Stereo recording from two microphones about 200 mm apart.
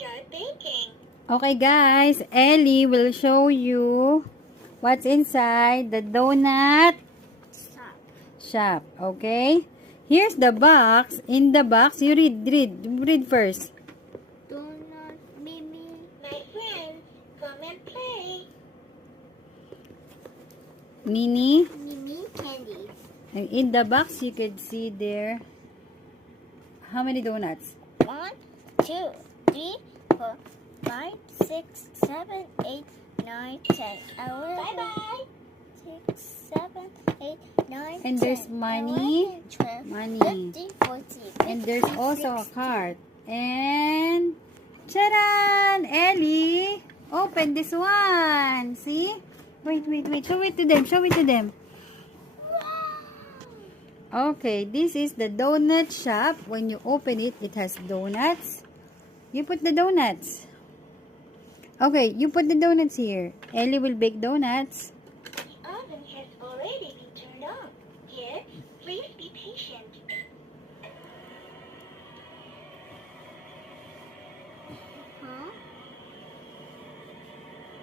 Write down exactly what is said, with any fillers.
Start baking. Okay guys, Ellie will show you what's inside the donut shop. shop. Okay? Here's the box. In the box, you read, read, read first. Donut, Mimi, my friend, come and play. Mini. Mini candies. And in the box, you could see there. How many donuts? One, two, three, four, five, six, seven, eight, nine, ten, eleven. Bye bye. Six, seven, eight, nine, and ten, there's money. eleven, twelve, money. fifteen, fourteen, fifteen, and there's also sixteen. A card. And charan! Ellie, open this one. See? Wait, wait, wait. Show it to them. Show it to them. Okay, this is the donut shop. When you open it, it has donuts. You put the donuts. Okay, you put the donuts here. Ellie will bake donuts. The oven has already been turned on. Here, please be patient.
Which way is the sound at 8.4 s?
25° left (ahead or behind).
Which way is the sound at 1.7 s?
45° left (ahead or behind).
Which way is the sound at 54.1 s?
5° left (ahead or behind).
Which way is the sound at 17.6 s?
15° left (ahead or behind).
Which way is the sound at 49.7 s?
15° left (ahead or behind).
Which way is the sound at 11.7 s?
65° left (ahead or behind).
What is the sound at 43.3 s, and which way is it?
A woman's voice, 10° left (ahead or behind).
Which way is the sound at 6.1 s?
10° right (ahead or behind).